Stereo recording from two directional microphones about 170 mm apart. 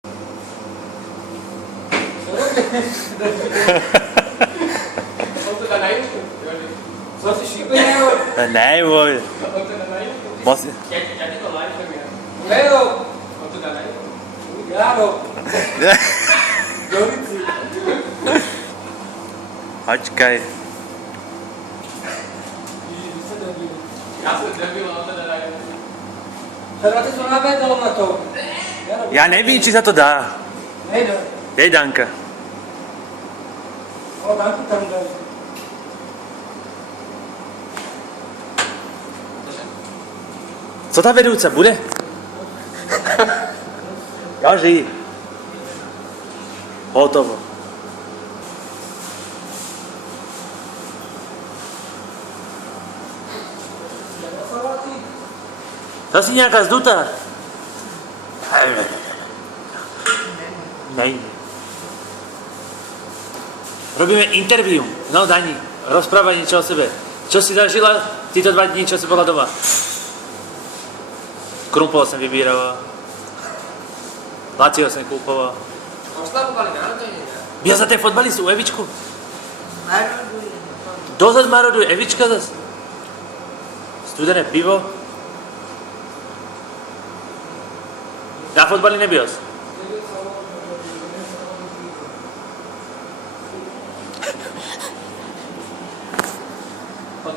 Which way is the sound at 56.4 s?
20° left (ahead or behind).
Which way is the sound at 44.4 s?
25° left (ahead or behind).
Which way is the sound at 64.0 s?
35° left (ahead or behind).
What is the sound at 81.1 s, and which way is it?
A man's voice, 30° left (ahead or behind).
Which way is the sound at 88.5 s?
35° left (ahead or behind).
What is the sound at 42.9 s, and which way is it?
Chuckle, 10° left (ahead or behind).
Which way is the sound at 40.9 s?
20° left (ahead or behind).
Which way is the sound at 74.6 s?
30° left (ahead or behind).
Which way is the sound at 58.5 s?
25° left (ahead or behind).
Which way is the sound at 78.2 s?
35° left (ahead or behind).